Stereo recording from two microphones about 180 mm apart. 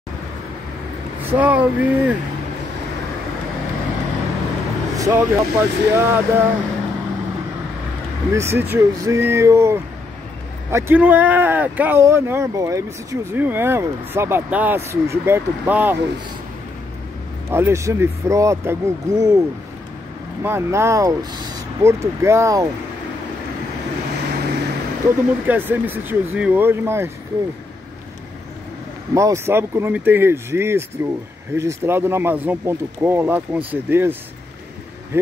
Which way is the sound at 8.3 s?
15° right (ahead or behind).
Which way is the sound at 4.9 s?
20° right (ahead or behind).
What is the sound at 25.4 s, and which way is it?
Speech, 10° right (ahead or behind).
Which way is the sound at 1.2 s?
10° right (ahead or behind).